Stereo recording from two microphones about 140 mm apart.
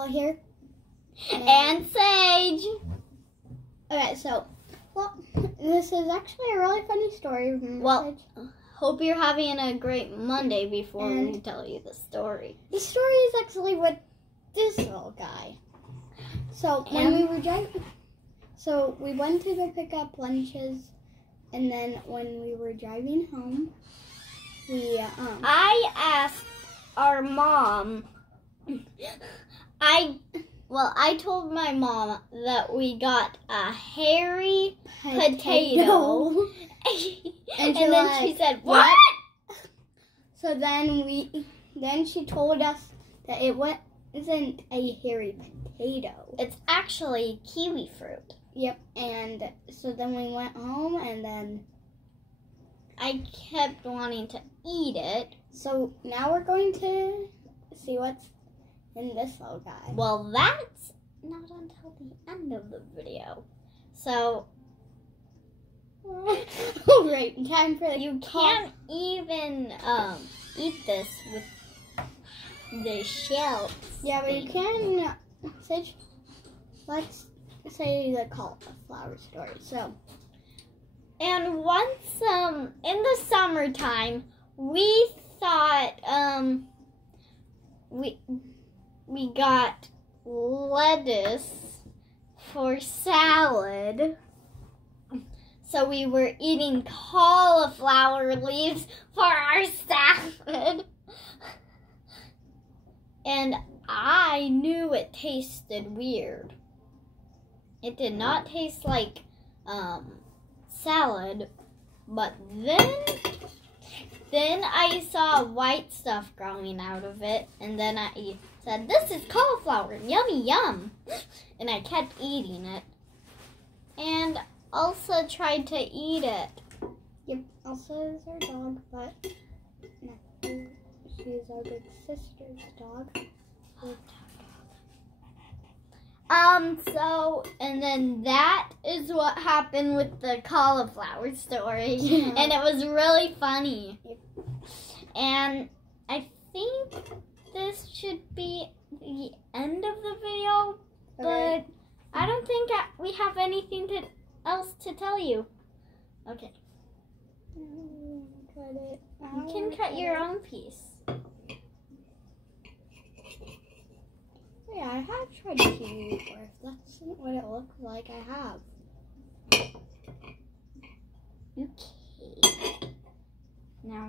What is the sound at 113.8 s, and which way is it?
A child's voice, centre (ahead or behind).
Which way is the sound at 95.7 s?
5° left (ahead or behind).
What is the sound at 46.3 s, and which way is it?
A child's voice, 5° left (ahead or behind).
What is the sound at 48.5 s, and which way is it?
A child's voice, 25° right (ahead or behind).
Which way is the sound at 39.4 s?
25° right (ahead or behind).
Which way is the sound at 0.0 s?
25° right (ahead or behind).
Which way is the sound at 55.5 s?
20° right (ahead or behind).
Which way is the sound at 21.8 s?
25° right (ahead or behind).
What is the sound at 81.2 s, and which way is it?
A child's voice, 5° left (ahead or behind).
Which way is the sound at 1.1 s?
5° left (ahead or behind).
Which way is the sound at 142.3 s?
Centre (ahead or behind).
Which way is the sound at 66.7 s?
30° right (ahead or behind).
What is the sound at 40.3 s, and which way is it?
A child's voice, 25° right (ahead or behind).